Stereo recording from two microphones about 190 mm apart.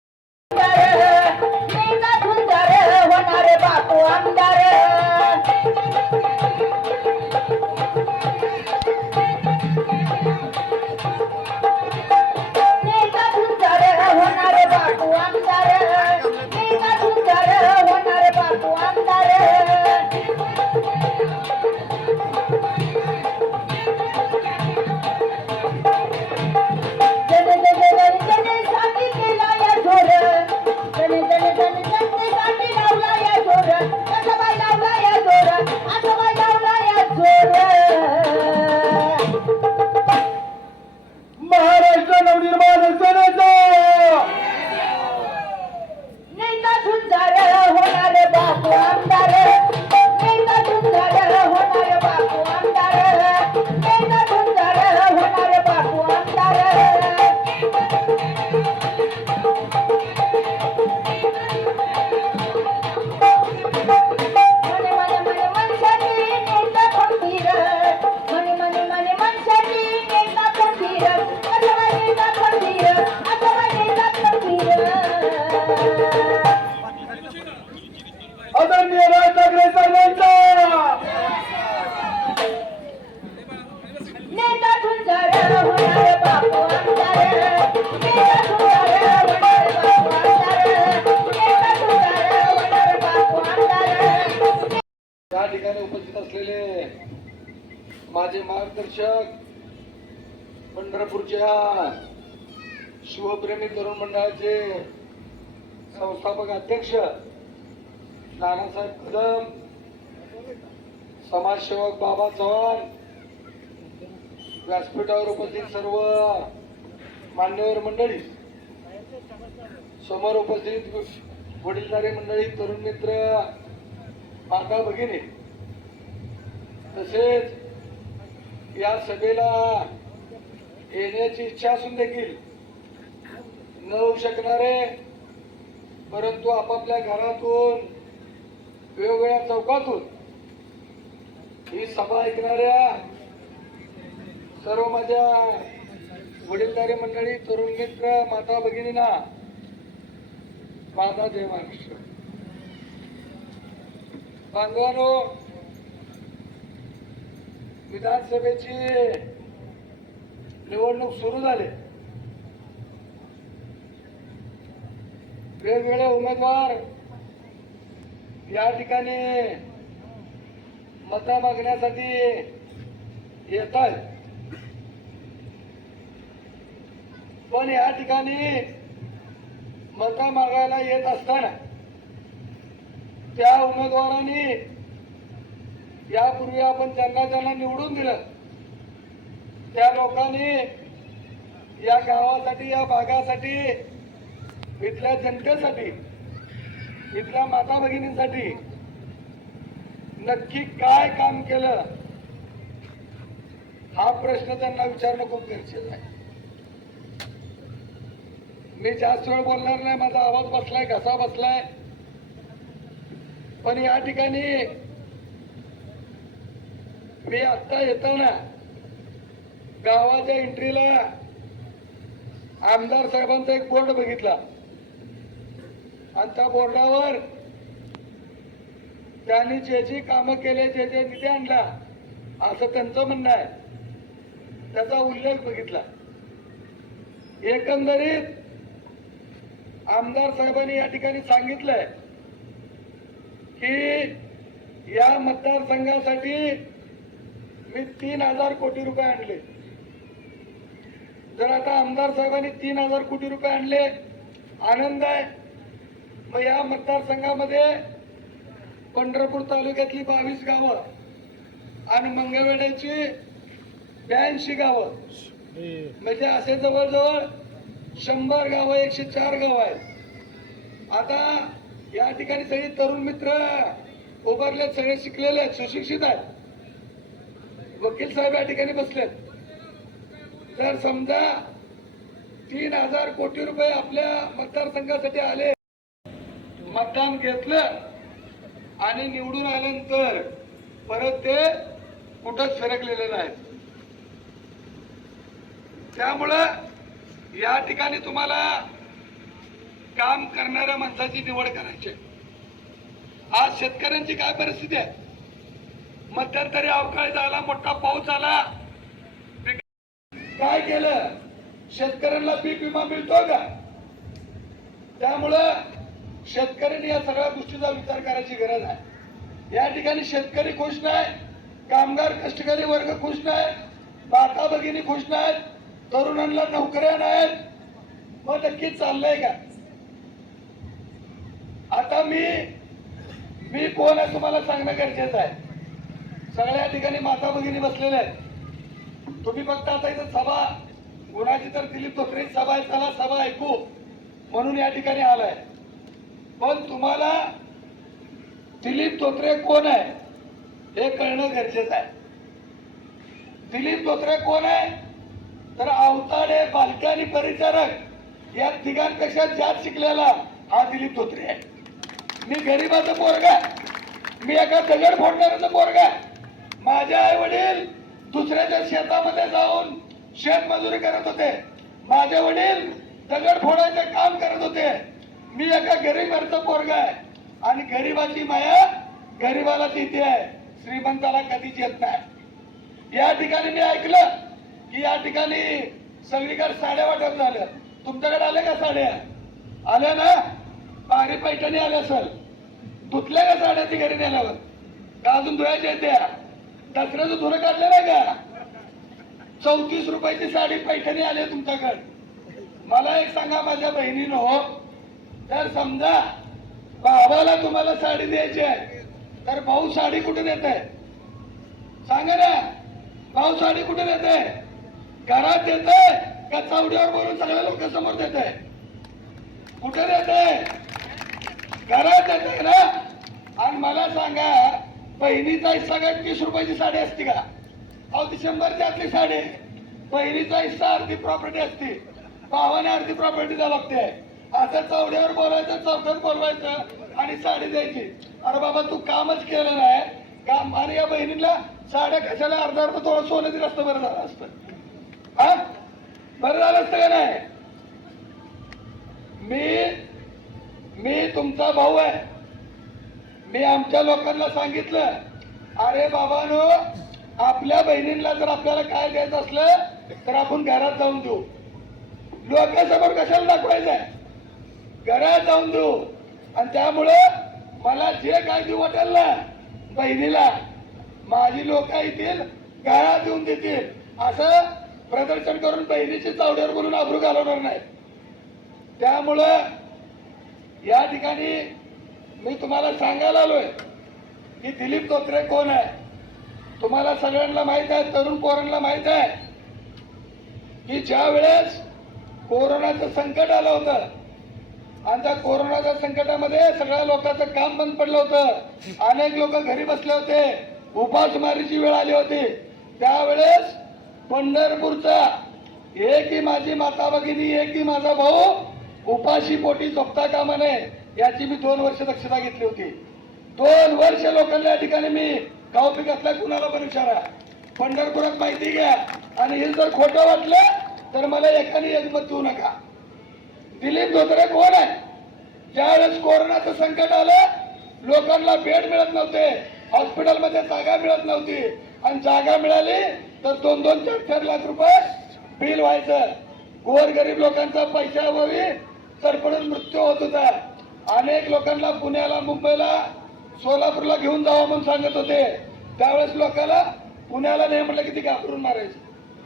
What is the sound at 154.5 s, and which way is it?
A man's voice, 60° left (ahead or behind).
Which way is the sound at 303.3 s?
45° right (ahead or behind).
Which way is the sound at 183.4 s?
45° left (ahead or behind).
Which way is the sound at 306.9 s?
40° right (ahead or behind).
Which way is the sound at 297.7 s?
25° right (ahead or behind).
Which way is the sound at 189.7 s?
40° left (ahead or behind).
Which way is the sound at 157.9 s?
65° left (ahead or behind).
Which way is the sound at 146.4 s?
60° left (ahead or behind).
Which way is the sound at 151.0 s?
60° left (ahead or behind).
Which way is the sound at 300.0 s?
35° right (ahead or behind).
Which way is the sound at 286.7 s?
30° left (ahead or behind).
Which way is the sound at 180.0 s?
40° left (ahead or behind).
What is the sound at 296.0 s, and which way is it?
A man's voice, 15° right (ahead or behind).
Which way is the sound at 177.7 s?
45° left (ahead or behind).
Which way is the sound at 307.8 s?
30° right (ahead or behind).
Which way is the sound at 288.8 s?
20° left (ahead or behind).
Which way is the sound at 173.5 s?
40° left (ahead or behind).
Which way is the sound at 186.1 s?
45° left (ahead or behind).